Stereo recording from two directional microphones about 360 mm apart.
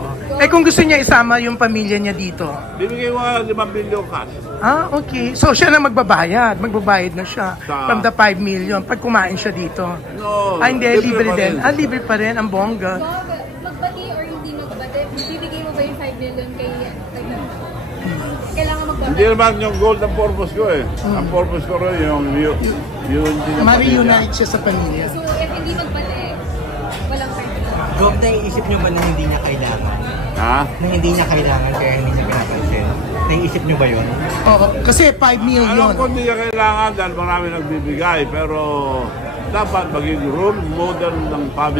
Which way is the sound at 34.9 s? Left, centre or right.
Centre.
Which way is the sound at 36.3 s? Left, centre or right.
Centre.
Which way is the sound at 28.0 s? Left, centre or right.
Right.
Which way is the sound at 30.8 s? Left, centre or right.
Right.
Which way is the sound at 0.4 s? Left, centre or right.
Centre.